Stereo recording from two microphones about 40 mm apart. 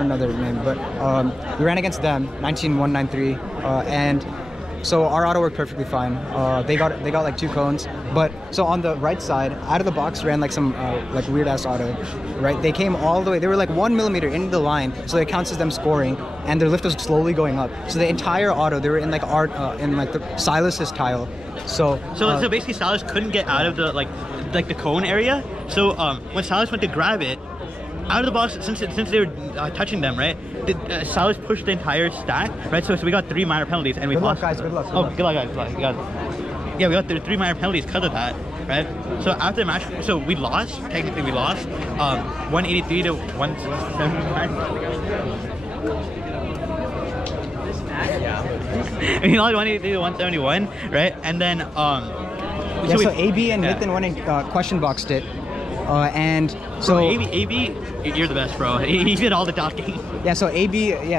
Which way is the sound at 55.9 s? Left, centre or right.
Centre.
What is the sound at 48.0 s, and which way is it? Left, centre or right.
Speech, right.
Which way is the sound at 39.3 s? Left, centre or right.
Right.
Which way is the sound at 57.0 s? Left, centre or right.
Right.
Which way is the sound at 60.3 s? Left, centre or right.
Centre.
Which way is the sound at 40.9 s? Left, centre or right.
Centre.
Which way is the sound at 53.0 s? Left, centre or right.
Right.